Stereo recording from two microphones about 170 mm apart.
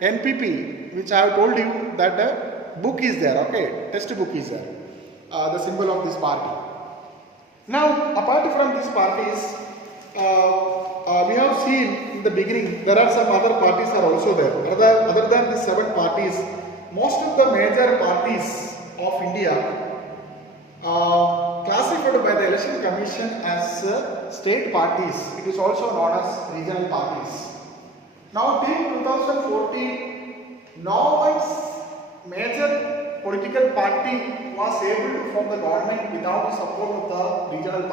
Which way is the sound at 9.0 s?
45° left (ahead or behind).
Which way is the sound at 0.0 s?
50° right (ahead or behind).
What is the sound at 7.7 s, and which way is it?
A man's voice, 10° left (ahead or behind).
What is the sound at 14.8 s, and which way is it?
Speech, 55° left (ahead or behind).